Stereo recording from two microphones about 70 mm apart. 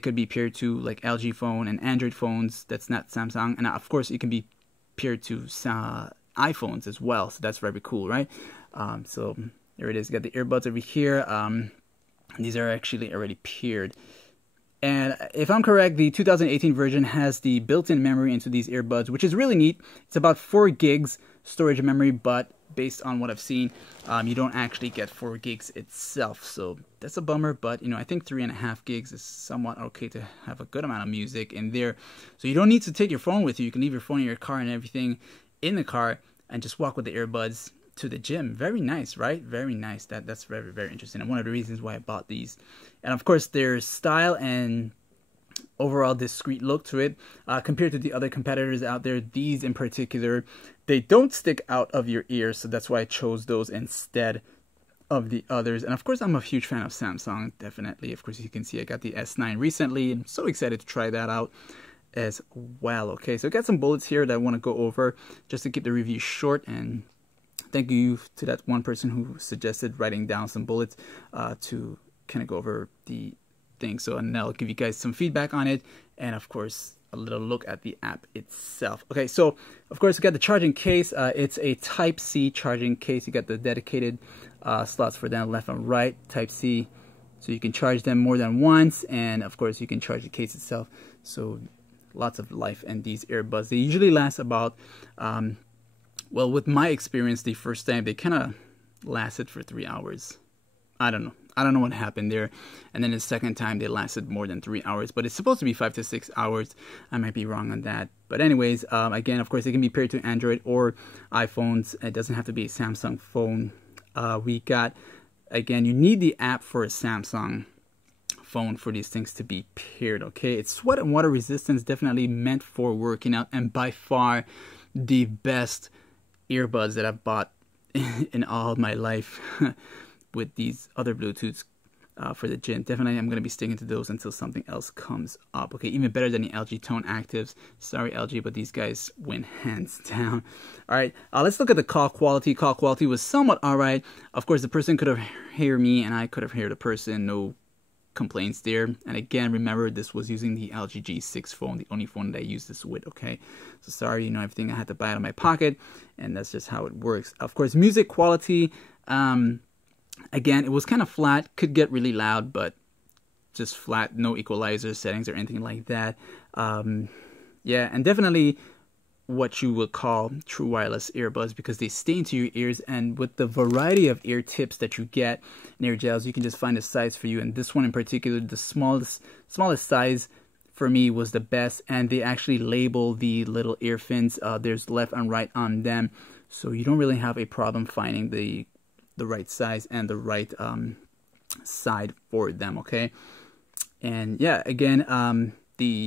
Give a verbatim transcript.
It could be paired to like L G phone and Android phones. That's not Samsung. And of course, it can be paired to uh, iPhones as well. So that's very cool, right? Um, so there it is. You got the earbuds over here. Um, these are actually already paired. And if I'm correct, the two thousand eighteen version has the built-in memory into these earbuds, which is really neat. It's about four gigs storage memory, but based on what I've seen, um, you don't actually get four gigs itself. So that's a bummer, but you know, I think three and a half gigs is somewhat okay to have a good amount of music in there. So you don't need to take your phone with you. You can leave your phone in your car and everything in the car and just walk with the earbuds to the gym. Very nice, right? Very nice. That that's very, very interesting. And one of the reasons why I bought these. And of course, there's style and overall discreet look to it. Uh, compared to the other competitors out there, these in particular, they don't stick out of your ears. So that's why I chose those instead of the others. And of course, I'm a huge fan of Samsung, definitely. Of course, you can see I got the S nine recently. I'm so excited to try that out as well. Okay, so I got some bullets here that I want to go over just to keep the review short. And thank you to that one person who suggested writing down some bullets uh, to kind of go over the thing. So, and I'll give you guys some feedback on it, and of course a little look at the app itself. Okay, so of course we got the charging case. Uh, it's a Type C charging case. You got the dedicated uh, slots for them left and right, Type C, so you can charge them more than once, and of course you can charge the case itself. So lots of life in these earbuds. They usually last about um, well, with my experience, the first time they kind of lasted for three hours. I don't know. I don't know what happened there. And then the second time they lasted more than three hours, but it's supposed to be five to six hours. I might be wrong on that. But anyways, um, again, of course, it can be paired to Android or iPhones. It doesn't have to be a Samsung phone. Uh, we got, again, you need the app for a Samsung phone for these things to be paired, okay? It's sweat and water resistance, definitely meant for working out, and by far the best earbuds that I've bought in all of my life. With these other Bluetooths uh, for the gym. Definitely I'm going to be sticking to those until something else comes up. Okay, even better than the L G Tone Actives. Sorry L G, but these guys win hands down. Alright, uh, let's look at the call quality. Call quality was somewhat alright. Of course, the person could have heard me and I could have heard the person. No complaints there. And again, remember, this was using the L G G six phone, the only phone that I used this with, okay? So sorry, you know, everything I had to buy out of my pocket, and that's just how it works. Of course, music quality, um... again, it was kind of flat, could get really loud, but just flat, no equalizer settings or anything like that. Um, yeah, and definitely what you would call true wireless earbuds, because they stay into your ears, and with the variety of ear tips that you get in ear gels, you can just find a size for you. And this one in particular, the smallest, smallest size for me was the best, and they actually label the little ear fins. Uh, there's left and right on them, so you don't really have a problem finding the the right size and the right um, side for them, okay? And yeah, again, um, the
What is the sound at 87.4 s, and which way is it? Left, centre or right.
Speech, left.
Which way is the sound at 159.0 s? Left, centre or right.
Centre.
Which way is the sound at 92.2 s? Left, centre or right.
Left.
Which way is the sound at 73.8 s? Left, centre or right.
Centre.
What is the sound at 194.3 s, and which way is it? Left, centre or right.
Speech, left.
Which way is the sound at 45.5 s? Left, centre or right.
Centre.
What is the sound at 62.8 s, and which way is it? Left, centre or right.
Speech, centre.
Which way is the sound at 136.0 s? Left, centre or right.
Centre.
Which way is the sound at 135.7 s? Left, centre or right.
Left.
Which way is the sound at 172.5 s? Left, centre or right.
Left.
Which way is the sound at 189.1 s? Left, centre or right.
Left.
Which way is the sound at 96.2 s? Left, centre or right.
Centre.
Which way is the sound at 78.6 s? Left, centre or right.
Centre.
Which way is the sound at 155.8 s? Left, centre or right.
Left.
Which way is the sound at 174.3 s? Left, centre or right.
Left.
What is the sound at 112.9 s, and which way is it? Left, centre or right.
Speech, left.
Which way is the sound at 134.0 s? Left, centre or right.
Left.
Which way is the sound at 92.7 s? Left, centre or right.
Left.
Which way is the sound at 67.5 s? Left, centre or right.
Left.